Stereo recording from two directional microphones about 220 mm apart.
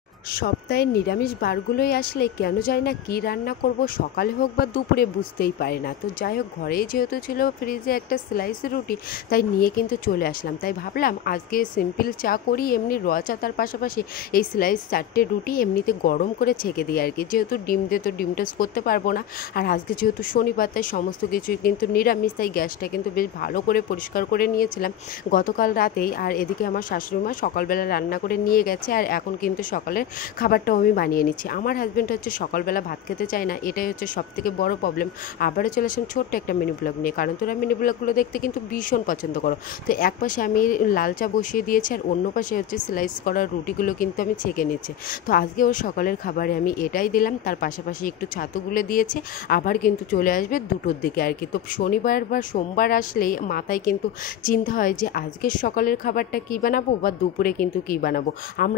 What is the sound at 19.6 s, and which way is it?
Speech, 40° left (ahead or behind).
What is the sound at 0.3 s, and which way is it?
Speech, 45° left (ahead or behind).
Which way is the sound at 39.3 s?
40° left (ahead or behind).